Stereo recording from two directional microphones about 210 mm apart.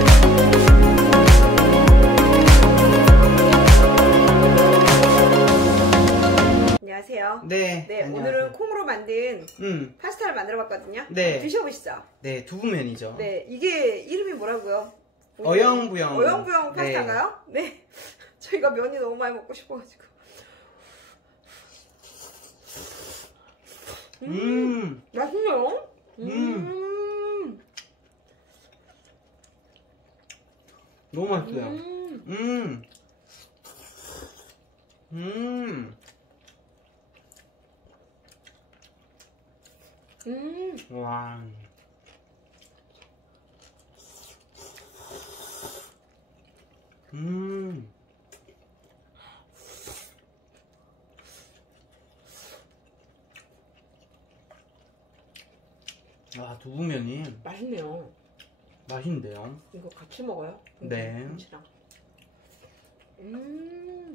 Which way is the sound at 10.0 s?
45° right (ahead or behind).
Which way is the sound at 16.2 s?
50° right (ahead or behind).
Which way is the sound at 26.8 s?
50° right (ahead or behind).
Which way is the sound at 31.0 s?
40° left (ahead or behind).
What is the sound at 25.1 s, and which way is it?
Speech, 50° right (ahead or behind).